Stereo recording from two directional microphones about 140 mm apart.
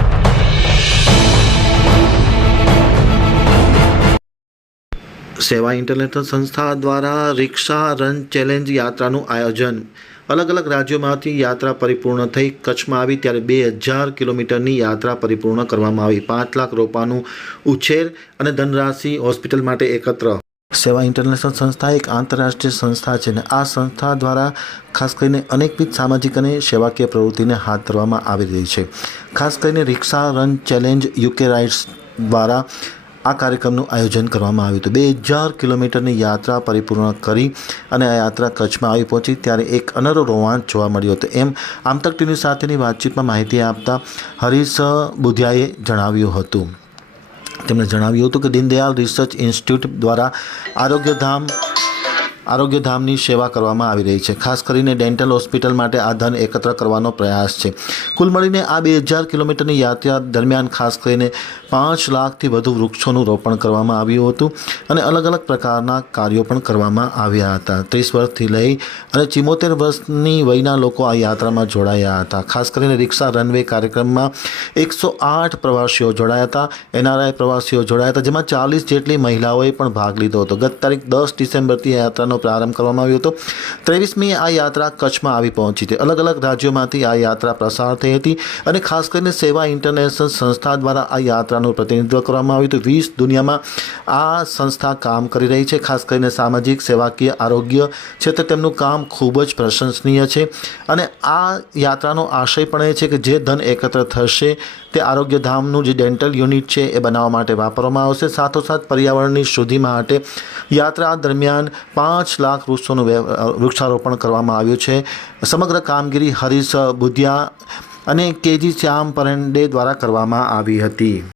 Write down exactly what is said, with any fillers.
સેવા ઇન્ટરનેશનલ સંસ્થા દ્વારા રિક્ષા રન ચેલેન્જ યાત્રાનું આયોજન. અલગ અલગ રાજ્યોમાંથી યાત્રા પરિપૂર્ણ થઈ કચ્છમાં આવી ત્યારે બે હજાર કિલોમીટરની યાત્રા પરિપૂર્ણ કરવામાં આવી. પાંચ લાખ રોપાનું ઉછેર અને ધનરાશિ હોસ્પિટલ માટે એકત્ર. સેવા ઇન્ટરનેશનલ સંસ્થા એક આંતરરાષ્ટ્રીય સંસ્થા છે અને આ સંસ્થા દ્વારા ખાસ કરીને અનેકવિધ સામાજિક અને સેવાકીય પ્રવૃત્તિને હાથ ધરવામાં આવી રહી છે. ખાસ કરીને રિક્ષા રન ચેલેન્જ યુકે રાઇડ્સ દ્વારા આ કાર્યક્રમનું આયોજન કરવામાં આવ્યું હતું. બે હજાર કિલોમીટરની યાત્રા પરિપૂર્ણ કરી અને આ યાત્રા કચ્છમાં આવી પહોંચી ત્યારે એક અનેરો રોમાંચ જોવા મળ્યો હતો. એમ આમતક ટીવી સાથેની વાતચીતમાં માહિતી આપતા હરીશ બુધિયાએ જણાવ્યું હતું. તેમણે જણાવ્યું હતું કે દીનદયાલ રિસર્ચ ઇન્સ્ટિટ્યૂટ દ્વારા આરોગ્યધામ આરોગ્યધામની સેવા કરવામાં આવી રહી છે. ખાસ કરીને ડેન્ટલ હોસ્પિટલ માટે આ ધન એકત્ર કરવાનો પ્રયાસ છે. કુલ મળીને આ બે હજાર કિલોમીટરની યાત્રા દરમિયાન ખાસ કરીને પાંચ લાખથી વધુ વૃક્ષોનું રોપણ કરવામાં આવ્યું હતું અને અલગ અલગ પ્રકારના કાર્યો પણ કરવામાં આવ્યા હતા. ત્રીસ વર્ષથી લઈ અને ચુમ્મોતેર વર્ષની વયના લોકો આ યાત્રામાં જોડાયા હતા. ખાસ કરીને રિક્ષા રનવે કાર્યક્રમમાં એકસો આઠ પ્રવાસીઓ જોડાયા હતા. એનઆરઆઈ પ્રવાસીઓ જોડાયા હતા, જેમાં ચાલીસ જેટલી મહિલાઓએ પણ ભાગ લીધો હતો. ગત તારીખ દસ ડિસેમ્બરથી આ યાત્રાનો પ્રારંભ કરવામાં આવ્યો હતો. ત્રેવીસમી આ યાત્રા કચ્છમાં આવી પહોંચી હતી. અલગ અલગ રાજ્યોમાંથી આ યાત્રા પ્રસાર થઈ હતી અને ખાસ કરીને સેવા ઇન્ટરનેશનલ સંસ્થા દ્વારા આ યાત્રાનું પ્રતિનિધિત્વ કરવામાં આવ્યું હતું. વીસ દુનિયામાં આ સંસ્થા કામ કરી રહી છે. ખાસ કરીને સામાજિક, સેવાકીય, આરોગ્ય ક્ષેત્રે તેમનું કામ ખૂબ જ પ્રશંસનીય છે અને આ યાત્રાનો આશય પણ એ છે કે જે ધન એકત્ર થશે તે આરોગ્યધામનું જે ડેન્ટલ યુનિટ છે એ બનાવવા માટે વાપરવામાં આવશે. સાથોસાથ પર્યાવરણની શુદ્ધિ માટે યાત્રા દરમિયાન પાંચ લાખ વૃક્ષોનું વૃક્ષારોપણ કરવામાં આવ્યું છે. સમગ્ર કામગીરી હરીશ બુધિયા અને કેજી શ્યામ પરંડે દ્વારા કરવામાં આવી હતી.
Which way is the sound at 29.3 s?
20° left (ahead or behind).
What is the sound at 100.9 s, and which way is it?
Speech, 20° left (ahead or behind).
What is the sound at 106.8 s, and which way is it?
A man's voice, 30° left (ahead or behind).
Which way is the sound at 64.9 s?
30° left (ahead or behind).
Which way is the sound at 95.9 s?
20° left (ahead or behind).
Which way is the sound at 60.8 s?
30° left (ahead or behind).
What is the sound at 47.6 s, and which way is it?
Speech, 20° left (ahead or behind).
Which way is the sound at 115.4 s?
25° left (ahead or behind).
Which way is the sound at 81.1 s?
30° left (ahead or behind).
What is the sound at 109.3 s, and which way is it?
Speech, 35° left (ahead or behind).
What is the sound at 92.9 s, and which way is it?
Speech, 30° left (ahead or behind).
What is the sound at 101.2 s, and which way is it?
Speech, 30° left (ahead or behind).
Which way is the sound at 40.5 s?
20° left (ahead or behind).